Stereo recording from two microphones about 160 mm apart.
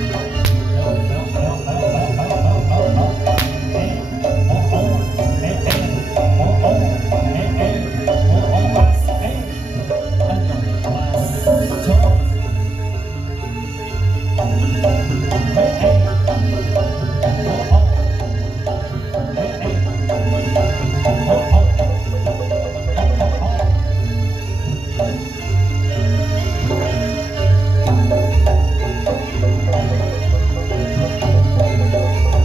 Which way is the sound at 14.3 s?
40° right (ahead or behind).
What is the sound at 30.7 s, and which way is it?
Music, 35° right (ahead or behind).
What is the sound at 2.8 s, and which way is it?
Music, 50° right (ahead or behind).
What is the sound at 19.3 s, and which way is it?
Music, 35° right (ahead or behind).